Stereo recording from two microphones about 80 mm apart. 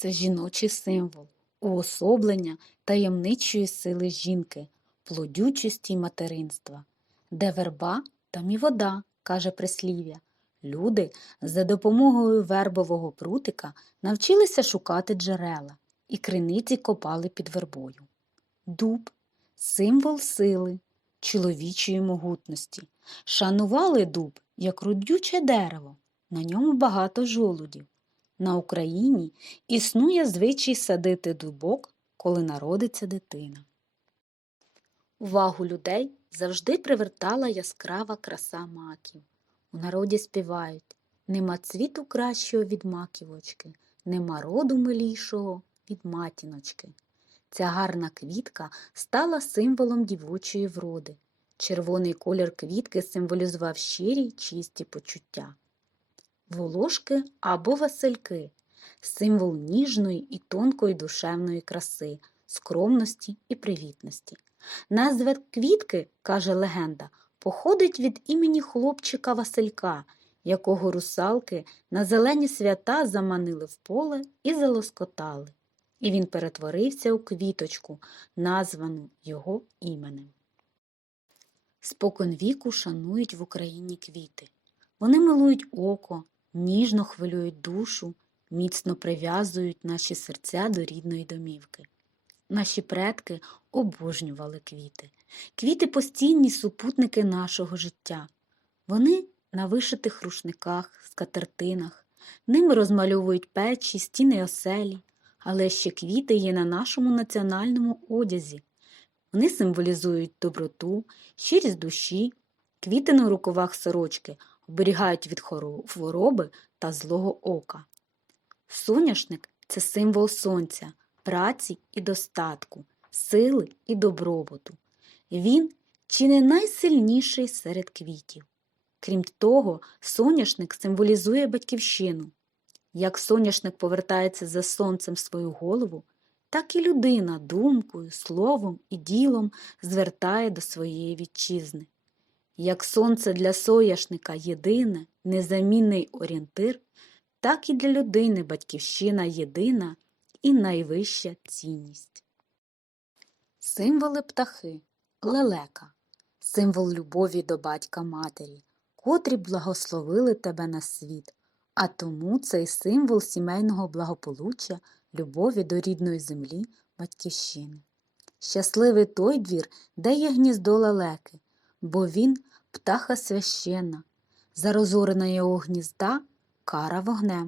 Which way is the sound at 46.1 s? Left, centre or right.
Right.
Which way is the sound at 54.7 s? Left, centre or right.
Centre.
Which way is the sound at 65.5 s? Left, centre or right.
Centre.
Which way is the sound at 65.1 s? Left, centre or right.
Centre.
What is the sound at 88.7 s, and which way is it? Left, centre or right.
A woman's voice, right.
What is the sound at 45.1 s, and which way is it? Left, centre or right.
Speech, centre.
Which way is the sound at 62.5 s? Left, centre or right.
Centre.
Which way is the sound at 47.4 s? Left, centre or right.
Centre.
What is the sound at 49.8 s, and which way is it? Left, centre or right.
A woman's voice, centre.